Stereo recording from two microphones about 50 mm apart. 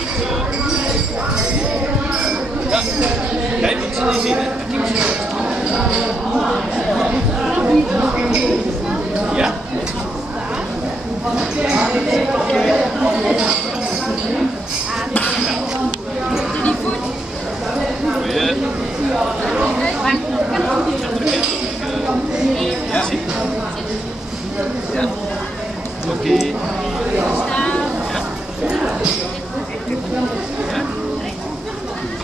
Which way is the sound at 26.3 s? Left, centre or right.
Centre.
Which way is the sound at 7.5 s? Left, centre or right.
Right.